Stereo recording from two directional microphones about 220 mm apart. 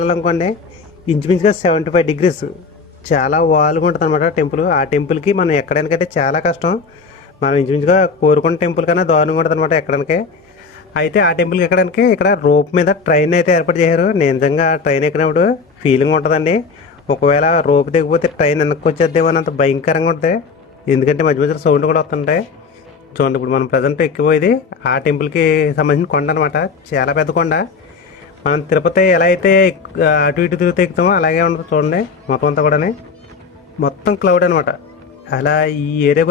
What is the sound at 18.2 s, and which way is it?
Speech, 30° left (ahead or behind).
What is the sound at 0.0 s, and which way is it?
Speech, 35° left (ahead or behind).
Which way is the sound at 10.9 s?
50° left (ahead or behind).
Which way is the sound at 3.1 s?
35° left (ahead or behind).